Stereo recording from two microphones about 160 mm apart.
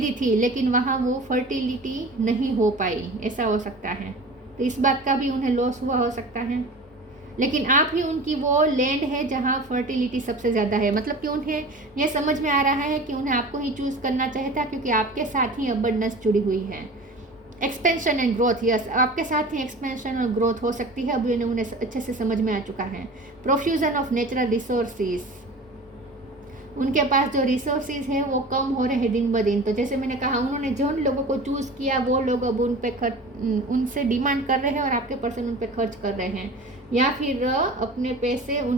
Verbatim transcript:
थी लेकिन वहाँ वो फर्टिलिटी नहीं हो पाई, ऐसा हो सकता है। तो इस बात का भी उन्हें लॉस हुआ हो सकता है। लेकिन आप ही उनकी वो लैंड है जहाँ फर्टिलिटी सबसे ज़्यादा है। मतलब कि उन्हें यह समझ में आ रहा है कि उन्हें आपको ही चूज़ करना चाहिए था, क्योंकि आपके साथ ही अबंडेंस जुड़ी हुई है। एक्सपेंशन एंड ग्रोथ, यस, आपके साथ ही एक्सपेंशन और ग्रोथ हो सकती है। अभी उन्हें अच्छे से समझ में आ चुका है। प्रोफ्यूजन ऑफ नेचुरल रिसोर्सेज, उनके पास जो रिसोर्सेज है वो कम हो रहे हैं दिन ब दिन। तो जैसे मैंने कहा, उन्होंने जिन लोगों को चूज़ किया वो लोग अब उन पे खर्च उनसे डिमांड कर रहे हैं और आपके पर्सन उन पे खर्च कर रहे हैं, या फिर अपने पैसे उन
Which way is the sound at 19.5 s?
55° right (ahead or behind).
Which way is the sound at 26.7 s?
55° right (ahead or behind).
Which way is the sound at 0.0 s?
55° right (ahead or behind).